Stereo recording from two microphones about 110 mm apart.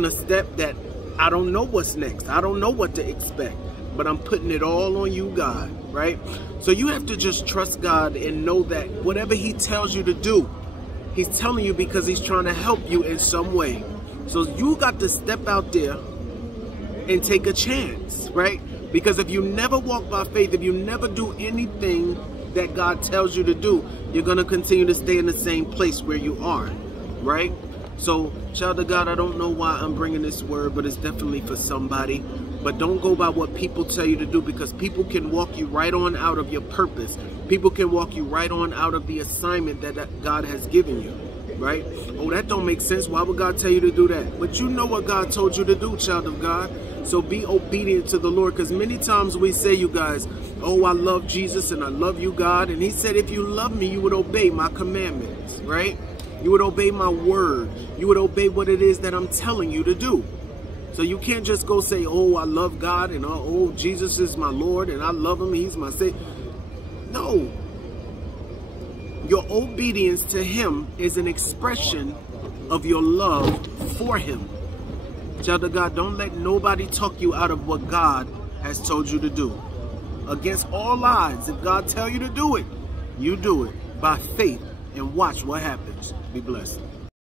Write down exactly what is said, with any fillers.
a step that I don't know what's next. I don't know what to expect, but I'm putting it all on you, God, right? So you have to just trust God and know that whatever he tells you to do, he's telling you because he's trying to help you in some way. So you got to step out there and take a chance, right? Because if you never walk by faith, if you never do anything that God tells you to do, you're going to continue to stay in the same place where you are, right? So, child of God, I don't know why I'm bringing this word, but it's definitely for somebody. But don't go by what people tell you to do, because people can walk you right on out of your purpose. People can walk you right on out of the assignment that God has given you, right? Oh, that don't make sense. Why would God tell you to do that? But you know what God told you to do, child of God. So be obedient to the Lord, because many times we say, you guys, oh, I love Jesus and I love you, God. And he said, if you love me, you would obey my commandments, right? You would obey my word. You would obey what it is that I'm telling you to do. So you can't just go say, oh, I love God and oh, Jesus is my Lord and I love him. He's my Savior. No. Your obedience to him is an expression of your love for him. Child of God, don't let nobody talk you out of what God has told you to do. Against all odds, if God tell you to do it, you do it by faith and watch what happens. Be blessed.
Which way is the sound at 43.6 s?
15° left (ahead or behind).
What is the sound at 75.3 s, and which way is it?
A man's voice, 15° left (ahead or behind).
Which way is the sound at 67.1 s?
10° left (ahead or behind).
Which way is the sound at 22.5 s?
15° left (ahead or behind).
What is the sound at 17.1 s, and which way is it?
A man's voice, 10° left (ahead or behind).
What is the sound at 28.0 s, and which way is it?
A man's voice, 15° left (ahead or behind).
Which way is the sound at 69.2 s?
15° left (ahead or behind).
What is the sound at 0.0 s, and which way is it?
A man's voice, 10° left (ahead or behind).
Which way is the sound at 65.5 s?
15° left (ahead or behind).